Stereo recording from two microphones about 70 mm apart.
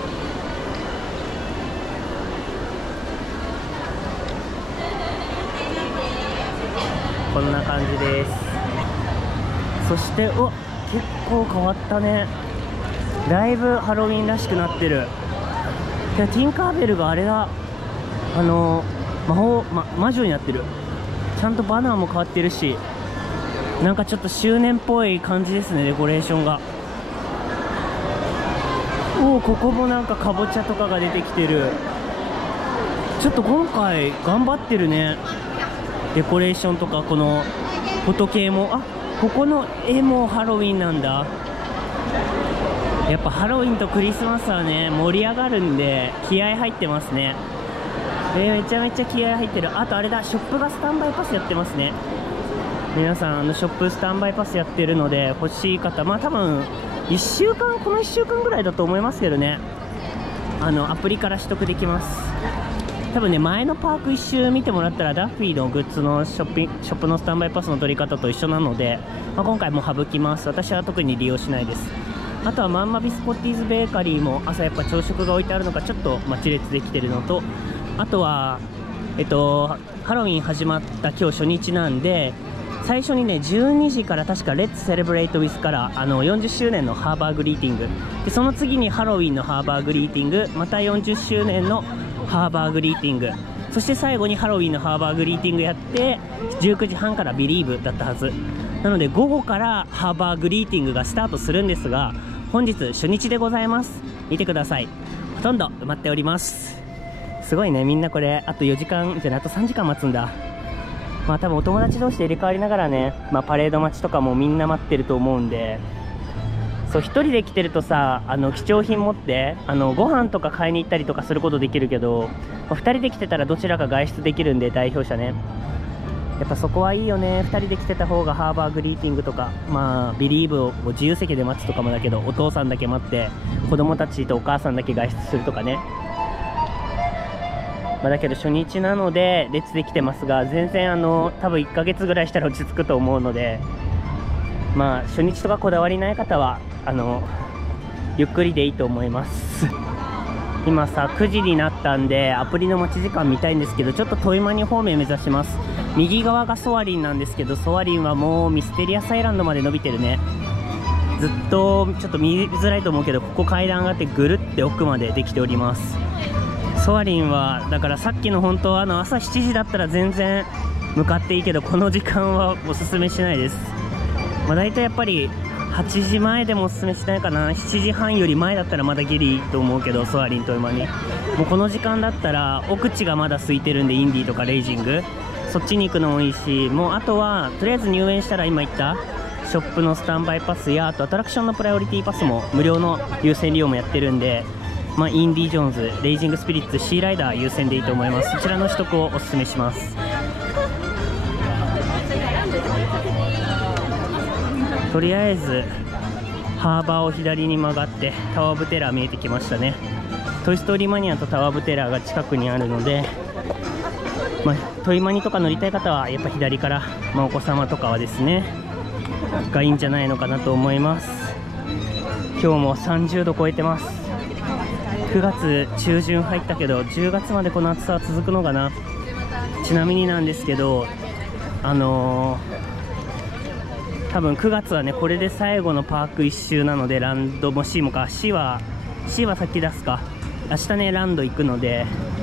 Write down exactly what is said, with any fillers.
こんな感じです。そしてうわ、結構変わったね。だいぶハロウィンらしくなってる。いや、ティンカーベルがあれだ、あの魔法、ま、魔女になってる。ちゃんとバナーも変わってるし、なんかちょっと周年っぽい感じですね、デコレーションが。おお、ここもなんかかぼちゃとかが出てきてる。ちょっと今回頑張ってるね、デコレーションとか。このフォト系も、あ、ここの絵もハロウィンなんだ。やっぱハロウィンとクリスマスはね、盛り上がるんで気合入ってますね。えー、めちゃめちゃ気合入ってる。あとあれだ、ショップがスタンバイパスやってますね。皆さん、あのショップスタンバイパスやってるので、欲しい方、まあ多分いっしゅうかん、このいっしゅうかんぐらいだと思いますけどね、あのアプリから取得できます。多分ね、前のパーク一周見てもらったらダッフィーのグッズのショッピショップのスタンバイパスの取り方と一緒なので、まあ、今回も省きます。私は特に利用しないです。あとはマンマビスコッティーズベーカリーも朝やっぱ朝食が置いてあるのかちょっと待ち列できてるのと、あとはえっとハロウィン始まった今日初日なんで、最初にねじゅうにじから確かレッツセレブレイトウィスからあのよんじゅっしゅうねんのハーバーグリーティングで、その次にハロウィンのハーバーグリーティング、またよんじゅっしゅうねんのハーバーグリーティング、そして最後にハロウィンのハーバーグリーティングやってじゅうくじはんからビリーブだったはずなので、午後からハーバーグリーティングがスタートするんですが、本日初日でございます。見てください、ほとんど埋まっております。すごいね、みんなこれあとよじかんじゃない、あとさんじかん待つんだ。まあ多分お友達同士で入れ替わりながらね、まあ、パレード待ちとかもみんな待ってると思うんで、そう一人で来てるとさ、あの貴重品持ってあのご飯とか買いに行ったりとかすることできるけど、まあ、ふたりで来てたらどちらか外出できるんで、代表者ね、やっぱそこはいいよね。ふたりで来てた方がハーバーグリーティングとか、まあビリーブを自由席で待つとかもだけど、お父さんだけ待って子供たちとお母さんだけ外出するとかね。まあ、だけど初日なので列で来てますが、全然あの多分いっかげつぐらいしたら落ち着くと思うので、まあ初日とかこだわりない方はあのゆっくりでいいと思います。今さくじになったんでアプリの待ち時間見たいんですけど、ちょっとトイマニ方面目指します。右側がソアリンなんですけど、ソアリンはもうミステリアスアイランドまで伸びてるね。ずっとちょっと見づらいと思うけど、ここ階段上がってぐるって奥までできております。ソアリンはだからさっきの本当はあの朝しちじだったら全然向かっていいけど、この時間はおすすめしないです。まあ、大体やっぱりはちじまえでもおすすめしないかな。しちじはんより前だったらまだギリいいと思うけど、ソアリンと今にもうこの時間だったら奥地がまだ空いてるんで、インディとかレイジングそっちに行くのもいいし、もうあとはとりあえず入園したら今言ったショップのスタンバイパスや、あとアトラクションのプライオリティパスも無料の優先利用もやってるんで、まあ、インディ・ジョーンズ、レイジング・スピリッツ、シーライダー優先でいいと思います。そちらの取得をお勧めします。とりあえずハーバーを左に曲がってタワー・オブ・テラー見えてきましたね。トイ・ストーリー・マニアとタワー・オブ・テラーが近くにあるので、まあ、トイマニとか乗りたい方はやっぱ左から、まあ、お子様とかはですねがいいんじゃないのかなと思います。今日もさんじゅうど超えてます。くがつちゅうじゅん入ったけどじゅうがつまでこの暑さは続くのかな。ちなみになんですけど、あのー、多分くがつはねこれで最後のパーク一周なので、ランドも C もか C は C は先出すか、明日ねランド行くので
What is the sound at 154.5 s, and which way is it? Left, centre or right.
Speech, right.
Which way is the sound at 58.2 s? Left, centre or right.
Right.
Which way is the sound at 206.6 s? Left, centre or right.
Right.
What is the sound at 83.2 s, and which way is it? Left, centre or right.
Speech, left.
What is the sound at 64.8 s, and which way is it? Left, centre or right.
Speech, right.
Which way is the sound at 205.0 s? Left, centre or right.
Right.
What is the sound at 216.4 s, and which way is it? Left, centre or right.
Speech, right.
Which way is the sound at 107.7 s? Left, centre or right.
Right.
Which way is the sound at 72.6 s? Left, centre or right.
Right.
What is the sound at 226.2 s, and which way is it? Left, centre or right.
Speech, right.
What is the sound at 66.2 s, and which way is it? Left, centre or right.
Speech, right.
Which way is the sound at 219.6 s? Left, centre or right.
Right.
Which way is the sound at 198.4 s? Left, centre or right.
Right.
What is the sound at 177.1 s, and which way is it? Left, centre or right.
Speech, right.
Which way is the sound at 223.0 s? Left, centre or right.
Centre.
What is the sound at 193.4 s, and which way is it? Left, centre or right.
Speech, right.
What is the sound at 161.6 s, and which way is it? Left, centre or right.
Speech, right.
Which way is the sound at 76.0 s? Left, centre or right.
Left.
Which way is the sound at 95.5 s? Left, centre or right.
Right.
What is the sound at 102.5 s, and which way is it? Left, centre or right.
Speech, right.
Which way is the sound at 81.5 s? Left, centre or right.
Left.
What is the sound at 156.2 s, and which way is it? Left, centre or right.
Speech, right.